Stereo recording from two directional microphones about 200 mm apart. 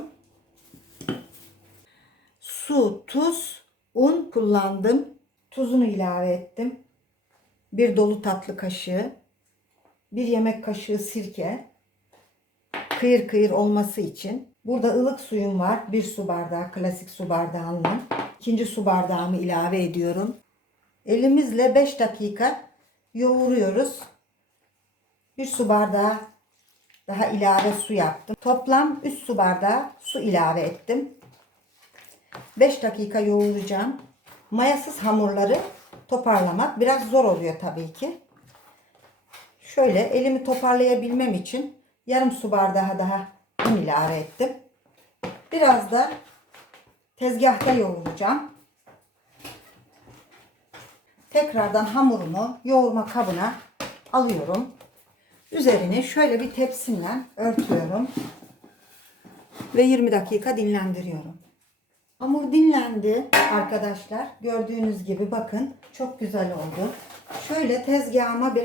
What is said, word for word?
Su, tuz, un kullandım. Tuzunu ilave ettim. Bir dolu tatlı kaşığı. Bir yemek kaşığı sirke. Kıyır kıyır olması için. Burada ılık suyum var. Bir su bardağı, klasik su bardağımla. İkinci su bardağımı ilave ediyorum. Elimizle beş dakika yoğuruyoruz. Bir su bardağı daha ilave su yaptım. Toplam üç su bardağı su ilave ettim. beş dakika yoğuracağım. Mayasız hamurları toparlamak biraz zor oluyor tabii ki. Şöyle elimi toparlayabilmem için yarım su bardağı daha un ilave ettim. Biraz da tezgahta yoğuracağım. Tekrardan hamurumu yoğurma kabına alıyorum. Üzerini şöyle bir tepsimle örtüyorum. Ve yirmi dakika dinlendiriyorum. Hamur dinlendi arkadaşlar. Gördüğünüz gibi bakın çok güzel oldu. Şöyle tezgahıma bir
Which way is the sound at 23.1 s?
45° left (ahead or behind).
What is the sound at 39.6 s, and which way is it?
Speech, 40° left (ahead or behind).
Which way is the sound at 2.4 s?
55° left (ahead or behind).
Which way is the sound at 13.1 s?
40° left (ahead or behind).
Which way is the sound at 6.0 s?
35° left (ahead or behind).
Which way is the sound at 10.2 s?
35° left (ahead or behind).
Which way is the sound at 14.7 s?
30° left (ahead or behind).